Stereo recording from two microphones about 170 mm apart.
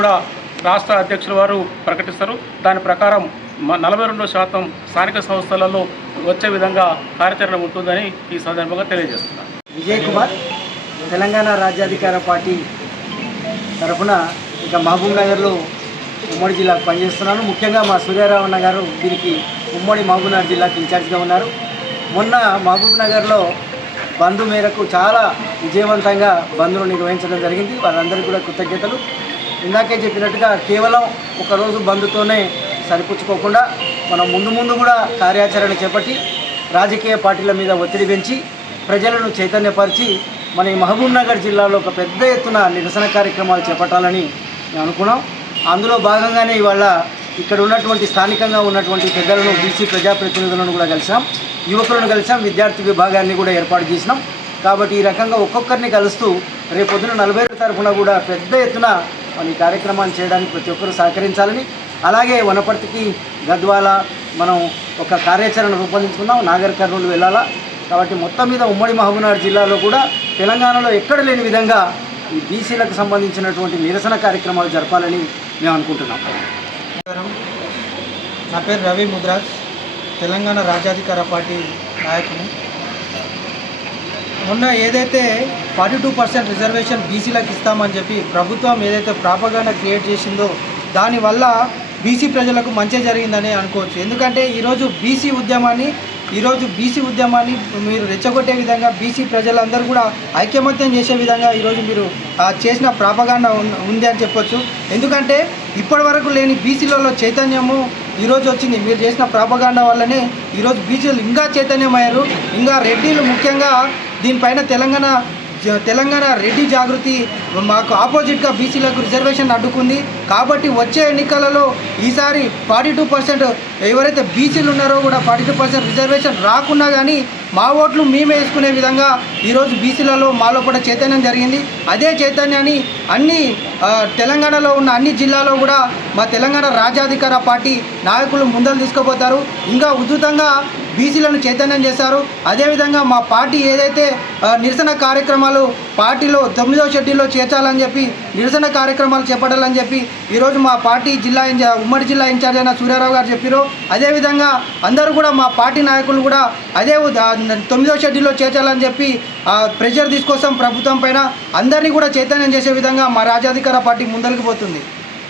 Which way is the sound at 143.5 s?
35° left (ahead or behind).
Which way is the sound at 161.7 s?
10° left (ahead or behind).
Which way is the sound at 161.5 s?
35° left (ahead or behind).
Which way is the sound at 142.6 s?
10° left (ahead or behind).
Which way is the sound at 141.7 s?
35° left (ahead or behind).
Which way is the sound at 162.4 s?
35° left (ahead or behind).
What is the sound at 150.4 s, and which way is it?
A man's voice, 10° left (ahead or behind).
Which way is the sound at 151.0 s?
35° left (ahead or behind).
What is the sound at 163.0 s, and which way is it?
A man's voice, 10° left (ahead or behind).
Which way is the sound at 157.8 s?
35° left (ahead or behind).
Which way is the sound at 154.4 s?
10° left (ahead or behind).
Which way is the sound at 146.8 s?
35° left (ahead or behind).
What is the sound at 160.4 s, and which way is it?
A man's voice, 15° left (ahead or behind).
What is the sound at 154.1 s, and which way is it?
A man's voice, 35° left (ahead or behind).